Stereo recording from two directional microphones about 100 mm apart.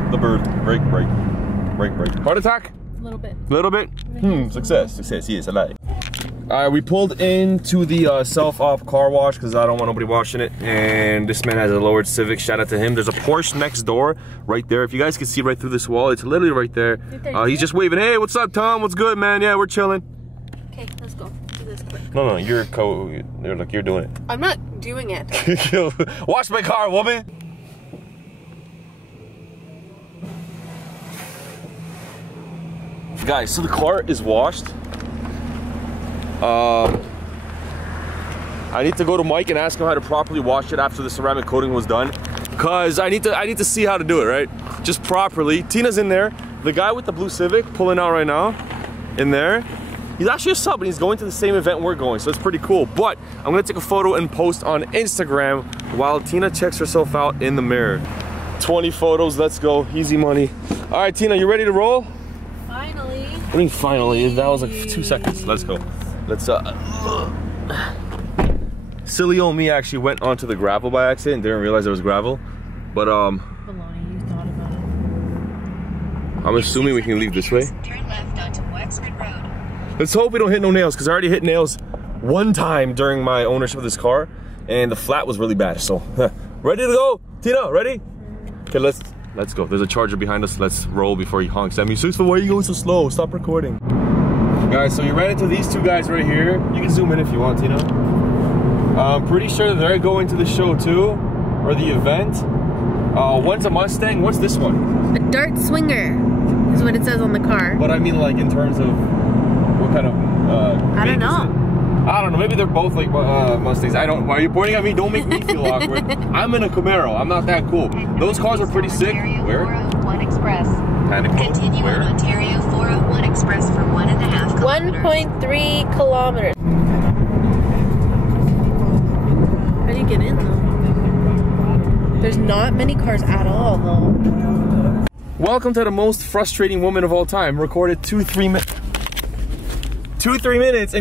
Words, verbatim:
The bird. Break, break. Break, break. Heart attack? A little bit. A little bit? Hmm, success. Success, yes, I like. Alright, we pulled into the uh, self-op car wash because I don't want nobody washing it. And this man has a lowered Civic. Shout out to him. There's a Porsche next door, right there. If you guys can see right through this wall, it's literally right there. Uh, he's just waving. Hey, what's up, Tom? What's good, man? Yeah, we're chilling. Okay, let's go. Do this quick. No, no, you're co. You're like you're doing it. I'm not doing it. Wash my car, woman. Guys, so the car is washed. Um, I need to go to Mike and ask him how to properly wash it after the ceramic coating was done, cause I need to I need to see how to do it right, just properly. Tina's in there. The guy with the blue Civic pulling out right now, in there. He's actually a sub and he's going to the same event we're going, so it's pretty cool. But I'm gonna take a photo and post on Instagram while Tina checks herself out in the mirror. twenty photos. Let's go. Easy money. All right, Tina, you ready to roll? Finally. I mean, finally. That was like two seconds. Let's go. Let's, uh, silly old me actually went onto the gravel by accident, didn't realize there was gravel, but, um, Baloney, you thought about it. I'm assuming we can leave this way. Turn left onto Wexford Road. Let's hope we don't hit no nails, because I already hit nails one time during my ownership of this car, and the flat was really bad, so, ready to go? Tina, ready? Okay, let's, let's go. There's a Charger behind us. Let's roll before he honks at me. So, why are you going so slow? Stop recording. Guys, so you ran into these two guys right here. You can zoom in if you want, Tina. I'm pretty sure they're going to the show too, or the event. Uh, one's a Mustang. What's this one? A Dart Swinger is what it says on the car. But I mean, like in terms of what kind of? Uh, I don't know. I don't know. Maybe they're both like uh, Mustangs. I don't. Why are you pointing at me? Don't make me feel awkward. I'm in a Camaro. I'm not that cool. Those cars are pretty sick. Where? four oh one Express. Continue on Ontario four oh one Express for one and a half kilometers. one point three kilometers. How do you get in though? There's not many cars at all though. Welcome to the most frustrating woman of all time. Recorded two, three minutes. Two, three minutes.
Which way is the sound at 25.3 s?
10° right (ahead or behind).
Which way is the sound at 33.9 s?
20° right (ahead or behind).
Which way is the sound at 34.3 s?
5° right (ahead or behind).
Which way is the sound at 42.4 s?
10° right (ahead or behind).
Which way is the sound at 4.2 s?
5° right (ahead or behind).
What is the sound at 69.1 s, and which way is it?
Speech, 15° right (ahead or behind).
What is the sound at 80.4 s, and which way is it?
Speech, 10° left (ahead or behind).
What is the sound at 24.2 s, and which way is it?
Speech, centre (ahead or behind).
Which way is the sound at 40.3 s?
Centre (ahead or behind).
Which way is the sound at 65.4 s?
15° right (ahead or behind).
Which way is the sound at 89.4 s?
15° right (ahead or behind).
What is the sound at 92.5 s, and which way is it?
Speech, 5° right (ahead or behind).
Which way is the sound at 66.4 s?
5° left (ahead or behind).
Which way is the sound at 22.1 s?
15° right (ahead or behind).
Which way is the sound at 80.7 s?
5° right (ahead or behind).